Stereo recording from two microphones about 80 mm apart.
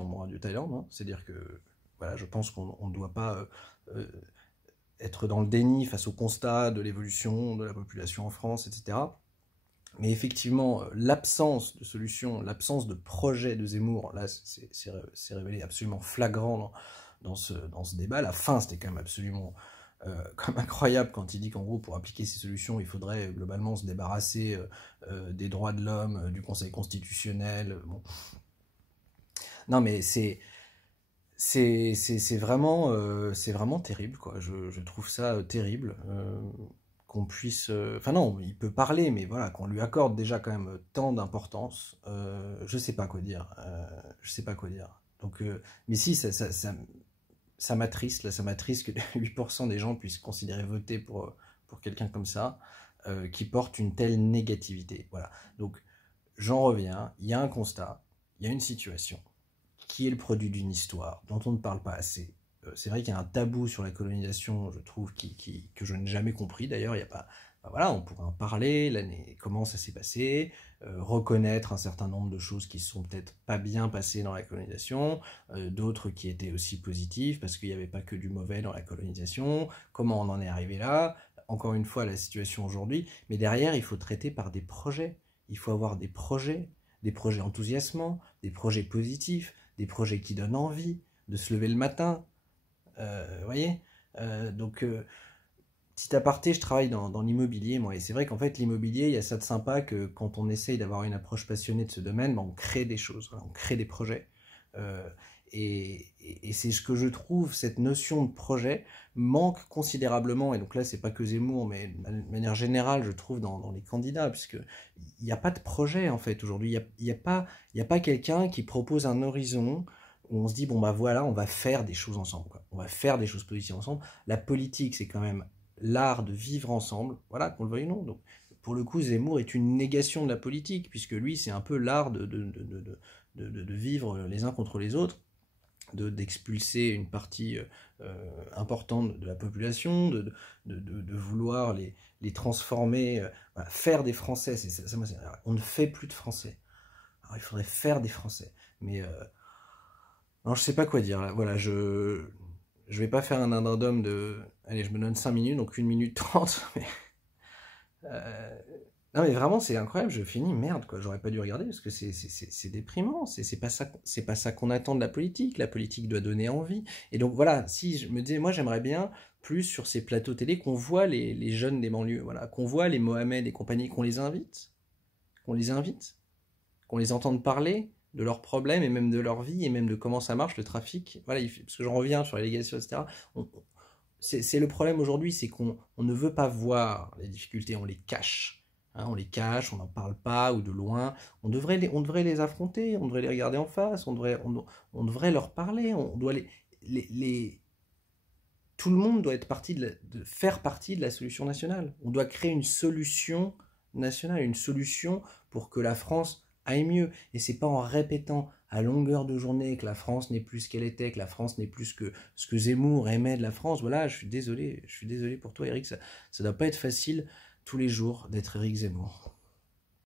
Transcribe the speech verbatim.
droit du Thaïlande, hein. C'est-à-dire que voilà, je pense qu'on ne doit pas euh, être dans le déni face au constat de l'évolution de la population en France, et cetera. Mais effectivement, l'absence de solution, l'absence de projet de Zemmour, là, c'est révélé absolument flagrant dans, dans, ce, dans ce débat. La fin, c'était quand même absolument euh, comme incroyable quand il dit qu'en gros, pour appliquer ces solutions, il faudrait globalement se débarrasser euh, euh, des droits de l'homme, euh, du Conseil constitutionnel. Bon. Non, mais c'est... C'est vraiment, euh, vraiment terrible, quoi. Je, je trouve ça euh, terrible euh, qu'on puisse... Euh, enfin non, il peut parler, mais voilà, qu'on lui accorde déjà quand même tant d'importance. Euh, je sais pas quoi dire. Euh, je sais pas quoi dire. Donc, euh, mais si, ça, ça, ça, ça m'attriste, là, ça m'attriste que huit pour cent des gens puissent considérer voter pour, pour quelqu'un comme ça, euh, qui porte une telle négativité. Voilà. Donc, j'en reviens, il y a un constat, il y a une situation qui est le produit d'une histoire dont on ne parle pas assez. Euh, c'est vrai qu'il y a un tabou sur la colonisation, je trouve, qui, qui, que je n'ai jamais compris. D'ailleurs, il n'y a pas... Ben voilà, on pourrait en parler, l'année, comment ça s'est passé, euh, reconnaître un certain nombre de choses qui ne sont peut-être pas bien passées dans la colonisation, euh, d'autres qui étaient aussi positives, parce qu'il n'y avait pas que du mauvais dans la colonisation, comment on en est arrivé là, encore une fois, la situation aujourd'hui, mais derrière, il faut traiter par des projets. Il faut avoir des projets, des projets enthousiasmants, des projets positifs, des projets qui donnent envie de se lever le matin, euh, vous voyez euh, donc, euh, petit aparté, je travaille dans, dans l'immobilier, moi, et c'est vrai qu'en fait, l'immobilier, il y a ça de sympa que quand on essaye d'avoir une approche passionnée de ce domaine, ben, on crée des choses, voilà, on crée des projets, euh, et, et, et c'est ce que je trouve, cette notion de projet manque considérablement, et donc là, c'est pas que Zemmour, mais de manière générale, je trouve, dans, dans les candidats, puisque il n'y a pas de projet, en fait, aujourd'hui. Il n'y a, il y a pas, il y a pas quelqu'un qui propose un horizon où on se dit, bon, bah voilà, on va faire des choses ensemble, quoi. On va faire des choses positives ensemble. La politique, c'est quand même l'art de vivre ensemble, voilà, qu'on le veuille ou non. Donc, pour le coup, Zemmour est une négation de la politique, puisque lui, c'est un peu l'art de, de, de, de, de, de, de vivre les uns contre les autres, d'expulser une partie euh, importante de la population, de, de, de, de vouloir les, les transformer, euh, voilà, faire des Français, c'est, ça, ça, on ne fait plus de Français. Alors, il faudrait faire des Français, mais euh, non, je sais pas quoi dire, là. Voilà, je je vais pas faire un addendum de, allez, je me donne cinq minutes, donc une minute trente, mais euh, non mais vraiment c'est incroyable, je finis, merde quoi, j'aurais pas dû regarder parce que c'est déprimant, c'est pas ça, c'est pas ça qu'on attend de la politique, la politique doit donner envie, et donc voilà, si je me disais, moi j'aimerais bien plus sur ces plateaux télé qu'on voit les, les jeunes des banlieues, voilà, qu'on voit les Mohamed et compagnie, qu'on les invite, qu'on les invite, qu'on les entende parler de leurs problèmes et même de leur vie et même de comment ça marche le trafic, voilà, parce que j'en reviens sur les législations, et cetera. C'est le problème aujourd'hui, c'est qu'on on ne veut pas voir les difficultés, on les cache. Hein, on les cache, on n'en parle pas, ou de loin, on devrait, les, on devrait les affronter, on devrait les regarder en face, on devrait, on, on devrait leur parler, on doit les, les, les... Tout le monde doit être partie de, la, de faire partie de la solution nationale. On doit créer une solution nationale, une solution pour que la France aille mieux. Et c'est pas en répétant à longueur de journée que la France n'est plus ce qu'elle était, que la France n'est plus que ce que Zemmour aimait de la France. Voilà, je suis désolé, je suis désolé pour toi, Eric, ça ne doit pas être facile tous les jours d'être Éric Zemmour.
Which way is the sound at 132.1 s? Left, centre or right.
Left.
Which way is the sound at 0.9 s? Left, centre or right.
Left.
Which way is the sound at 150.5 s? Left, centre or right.
Left.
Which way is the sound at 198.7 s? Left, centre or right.
Left.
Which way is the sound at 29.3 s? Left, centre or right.
Left.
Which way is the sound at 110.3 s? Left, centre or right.
Left.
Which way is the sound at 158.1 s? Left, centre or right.
Left.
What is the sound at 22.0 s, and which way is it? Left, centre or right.
Speech, left.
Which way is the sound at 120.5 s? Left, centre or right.
Left.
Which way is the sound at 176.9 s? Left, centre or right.
Left.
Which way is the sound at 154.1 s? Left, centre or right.
Left.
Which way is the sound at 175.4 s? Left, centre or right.
Left.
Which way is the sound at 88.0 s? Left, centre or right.
Left.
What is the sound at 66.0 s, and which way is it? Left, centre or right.
Speech, left.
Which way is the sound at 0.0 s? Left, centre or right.
Left.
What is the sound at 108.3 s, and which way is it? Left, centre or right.
Speech, left.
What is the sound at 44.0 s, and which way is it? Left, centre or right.
Speech, left.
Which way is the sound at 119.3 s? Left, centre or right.
Centre.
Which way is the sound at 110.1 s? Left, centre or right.
Left.